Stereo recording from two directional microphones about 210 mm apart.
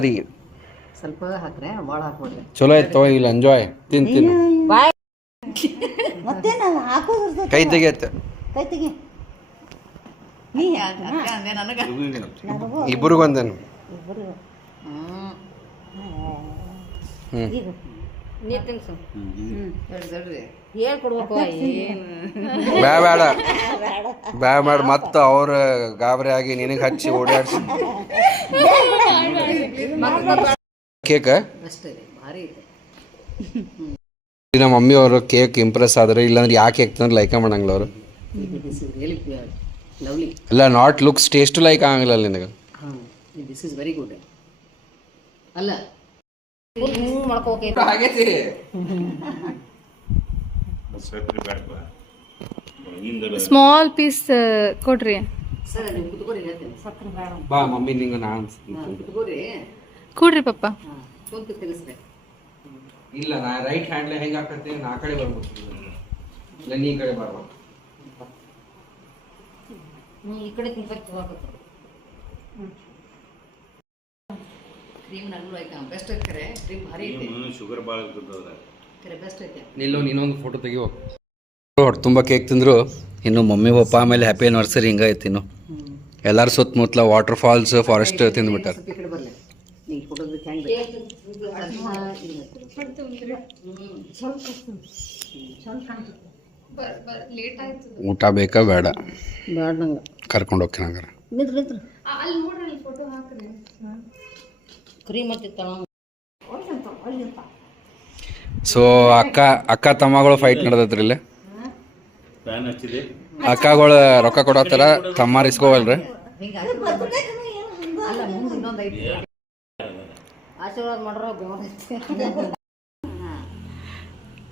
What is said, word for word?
ಸ್ವಲ್ಪ ಹಾಕ್ರೆ ಭಾಳ ಹಾಕ್ಬಿಡ್ರಿ ಚಲೋ ಆಯ್ತು ತಗೋ ಇಲ್ಲಿ ಎಂಜಾಯ್ ತಿಂತೀನಿ ಬಾಯ್ ಮತ್ತೇನ ಹಾಕೋದು ಕೈ ತೆಗೆಯತ್ತೆ ಕೈ ತೆಗಿ ನೀ ಅಂದೆ ನನಗೆ ಇಬ್ಬರಿಗೂ ಅಂದೇನು ಇಬ್ಬರಿಗೂ ಹ್ಮ್ ಹ್ಮ್ ನೀ ತಿನ್ಸು ಹ್ಮ್ ಹೇಳ್ರಿ ಹೇಳ್ಕೊಡ್ಬೇಕು ಬ್ಯಾ ಬೇಡ ಬ್ಯಾ ಮಾಡಿ ಮತ್ತೆ ಅವ್ರ ಗಾಬರಿ ಆಗಿ ನಿನಗೆ ಹಚ್ಚಿ ಓಡಾಡ್ಸಿ ಕೇಕ್ ನಮ್ಮ ಮಮ್ಮಿ ಅವರು ಕೇಕ್ ಇಂಪ್ರೆಸ್ ಆದ್ರೆ ಇಲ್ಲಾಂದ್ರೆ ಯಾಕೆ ಕೇಕ್ ತಂದ್ರೆ ಲೈಕ್ ಮಾಡಂಗಿಲ್ಲ ಅವರು ಅಲ್ಲ ನಾಟ್ ಲುಕ್ಸ್ ಟೇಸ್ಟ್ ಲೈಕ್ ಆಗಂಗಿಲ್ಲ ನಿನಗೆ ದಿಸ್ ಇಸ್ ವೆರಿ ಗುಡ್ ಅಲ್ಲ ಆಗೈತಿ ಸ್ಮಾಲ್ ಪೀಸ್ ಕೊಡ್ರಿ ಬಾ ಮಮ್ಮಿ ನಿಂಗೆ ನಾನು ಕೊಡ್ರಿ ಪಪ್ಪ ಇಲ್ಲ ನಾ ರೈಟ್ ಹ್ಯಾಂಡ್ಲೆ ಹೆಂಗೆ ಹಾಕತ್ತೆ ನಾ ಕಡೆ ಬರ್ಬೋದು ಇಲ್ಲ ನೀ ಕಡೆ ಬರ್ಬೋದು ನೀ ಈ ಕಡೆ ತಿನ್ಬೇಕು ಕ್ರೀಮ್ ನಲ್ಲು ಐತೆ ಬೆಸ್ಟ್ ಐತೆ ಕರೆ ಕ್ರೀಮ್ ಭಾರಿ ಐತೆ ಶುಗರ್ ಭಾಳ ಇರ್ತದೆ ಕರೆ ಬೆಸ್ಟ್ ಐತೆ ನಿಲ್ಲೋ ನೀನೊಂದು ಫೋಟೋ ತೆಗಿಯೋ ಹೊಟ್ಟೆ ತುಂಬ ಕೇಕ್ ತಿಂದರು ಇನ್ನು ಮಮ್ಮಿ ಪಪ್ಪ ಆಮೇಲೆ ಹ್ಯಾಪಿ ಆನಿವರ್ಸರಿ ಹಿಂಗೆ ಐತಿ ಇನ್ನು ಎಲ್ಲರೂ ಸುತ್ತಮುತ್ತಲ ವಾಟರ್ ಫಾಲ್ಸ್ ಫಾರೆಸ್ಟ್ ತಿಂದ್ಬಿಟ್ಟಾರೆ ಊಟ ಬೇಕಾ ಬೇಡ ಕರ್ಕೊಂಡು ಹೋಗ್ತೀನಿ ಹಂಗಾರೆ ಸೊ ಅಕ್ಕ ಅಕ್ಕ ತಮ್ಮಗಳು ಫೈಟ್ ನಡೆದತ್ರಿ ಇಲ್ಲಿ ಅಕ್ಕಗಳು ರೊಕ್ಕ ಕೊಡತ್ತಾರ ತಮ್ಮ ಇಸ್ಕೋವಲ್ರಿ ಆಶೀರ್ವಾದ ಮಾಡ್ರ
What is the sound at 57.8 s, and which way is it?
Speech, 15° left (ahead or behind).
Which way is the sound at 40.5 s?
10° left (ahead or behind).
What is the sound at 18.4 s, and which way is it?
A woman's voice, 60° left (ahead or behind).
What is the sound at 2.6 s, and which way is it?
A man's voice, 40° left (ahead or behind).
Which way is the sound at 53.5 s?
10° left (ahead or behind).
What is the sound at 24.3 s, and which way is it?
A man's voice, 5° left (ahead or behind).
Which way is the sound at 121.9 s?
25° right (ahead or behind).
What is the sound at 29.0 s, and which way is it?
Dog, 50° left (ahead or behind).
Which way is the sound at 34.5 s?
10° left (ahead or behind).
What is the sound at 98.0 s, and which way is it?
Speech, 25° left (ahead or behind).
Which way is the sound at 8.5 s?
20° right (ahead or behind).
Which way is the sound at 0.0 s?
35° left (ahead or behind).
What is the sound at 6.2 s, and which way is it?
A child's voice, 20° right (ahead or behind).